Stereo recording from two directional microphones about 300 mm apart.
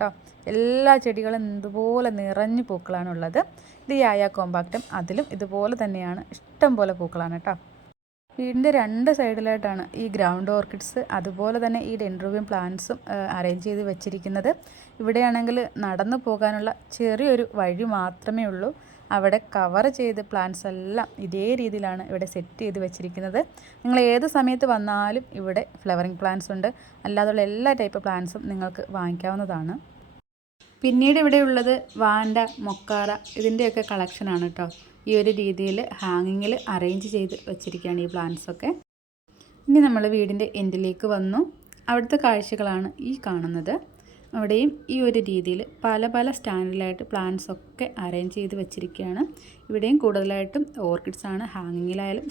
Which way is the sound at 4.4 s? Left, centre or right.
Centre.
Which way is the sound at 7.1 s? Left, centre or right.
Right.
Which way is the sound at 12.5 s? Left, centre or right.
Centre.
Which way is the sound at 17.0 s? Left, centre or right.
Centre.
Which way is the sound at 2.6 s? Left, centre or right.
Centre.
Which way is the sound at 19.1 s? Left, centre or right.
Right.